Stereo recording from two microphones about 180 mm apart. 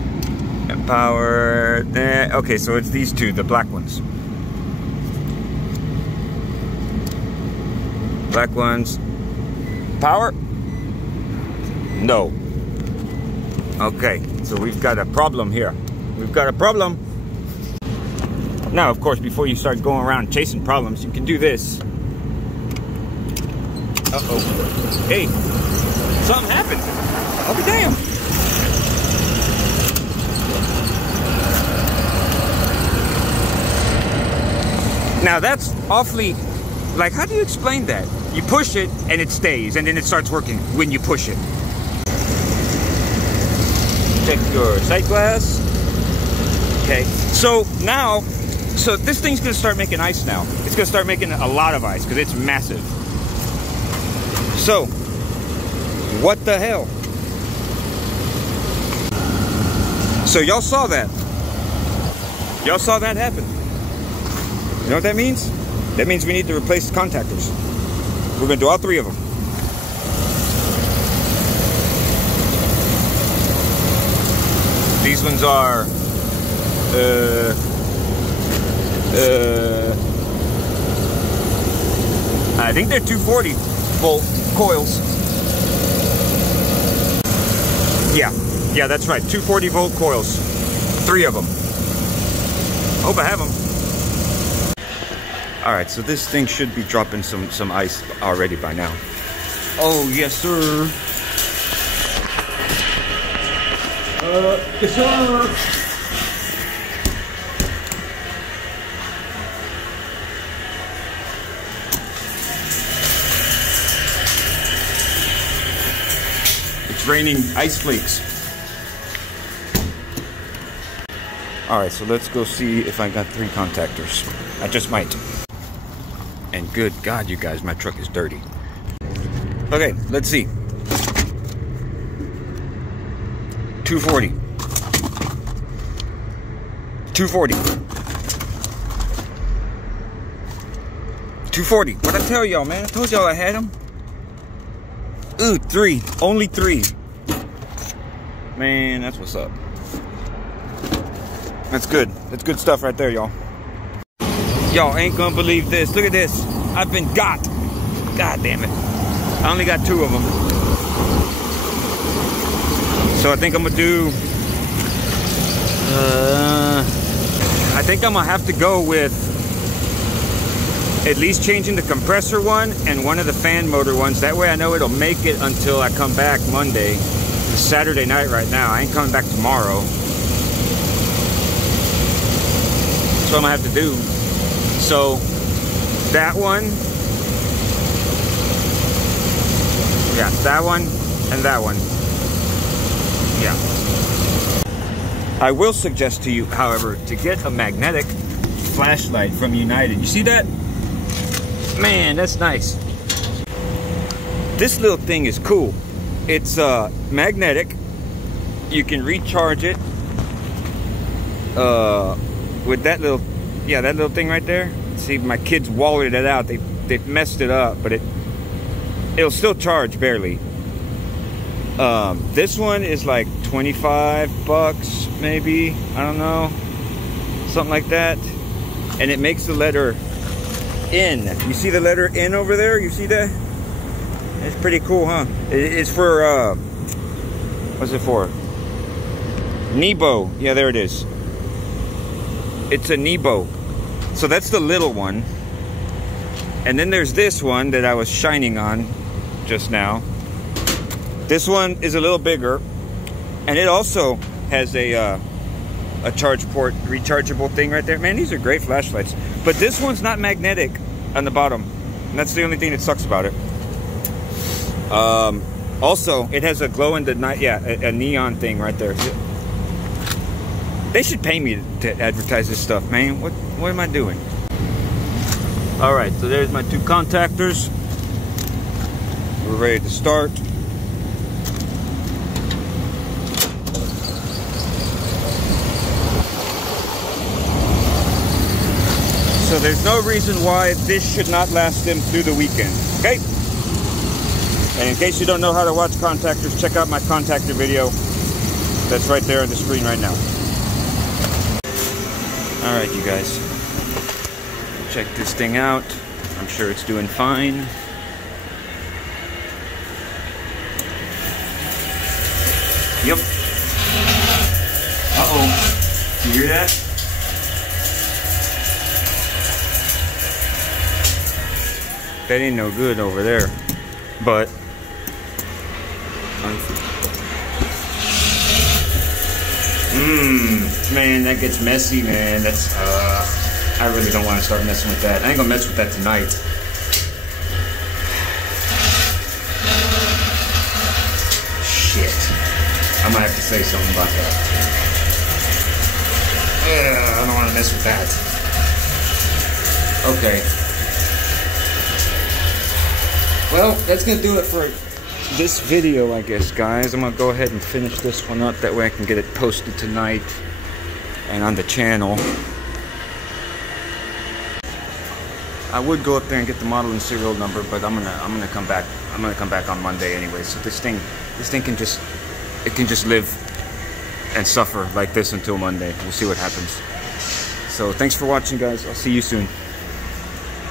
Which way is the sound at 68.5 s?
Centre (ahead or behind).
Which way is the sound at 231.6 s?
20° left (ahead or behind).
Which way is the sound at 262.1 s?
5° right (ahead or behind).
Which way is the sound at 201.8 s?
20° right (ahead or behind).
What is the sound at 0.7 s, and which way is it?
Speech, centre (ahead or behind).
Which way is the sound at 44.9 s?
Centre (ahead or behind).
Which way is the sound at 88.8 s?
5° right (ahead or behind).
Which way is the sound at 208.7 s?
5° right (ahead or behind).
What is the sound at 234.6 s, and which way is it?
Speech, 20° left (ahead or behind).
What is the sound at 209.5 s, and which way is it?
Speech, 25° right (ahead or behind).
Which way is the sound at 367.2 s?
5° right (ahead or behind).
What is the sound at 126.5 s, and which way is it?
Speech, 10° right (ahead or behind).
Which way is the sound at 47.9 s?
Centre (ahead or behind).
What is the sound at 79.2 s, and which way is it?
Speech, 15° left (ahead or behind).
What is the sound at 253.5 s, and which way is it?
Speech, 15° right (ahead or behind).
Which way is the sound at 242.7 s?
10° right (ahead or behind).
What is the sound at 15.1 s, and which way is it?
Speech, 30° right (ahead or behind).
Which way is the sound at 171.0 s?
10° right (ahead or behind).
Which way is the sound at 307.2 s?
Centre (ahead or behind).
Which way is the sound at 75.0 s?
5° right (ahead or behind).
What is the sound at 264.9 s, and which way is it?
Speech, 30° right (ahead or behind).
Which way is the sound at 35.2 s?
5° right (ahead or behind).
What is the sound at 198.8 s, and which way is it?
Speech, 35° left (ahead or behind).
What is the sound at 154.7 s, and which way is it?
Speech, centre (ahead or behind).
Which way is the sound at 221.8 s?
Centre (ahead or behind).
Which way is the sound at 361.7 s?
5° right (ahead or behind).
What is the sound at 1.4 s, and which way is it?
Speech, 10° right (ahead or behind).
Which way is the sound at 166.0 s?
5° right (ahead or behind).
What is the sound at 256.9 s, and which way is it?
Speech, 15° right (ahead or behind).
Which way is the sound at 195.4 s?
Centre (ahead or behind).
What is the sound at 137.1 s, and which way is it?
Vehicle, 5° right (ahead or behind).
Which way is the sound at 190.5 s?
10° right (ahead or behind).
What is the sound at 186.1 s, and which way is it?
Speech, 15° right (ahead or behind).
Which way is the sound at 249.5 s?
5° right (ahead or behind).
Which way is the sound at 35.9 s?
15° left (ahead or behind).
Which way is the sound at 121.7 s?
15° right (ahead or behind).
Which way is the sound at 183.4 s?
25° right (ahead or behind).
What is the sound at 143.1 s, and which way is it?
Speech, centre (ahead or behind).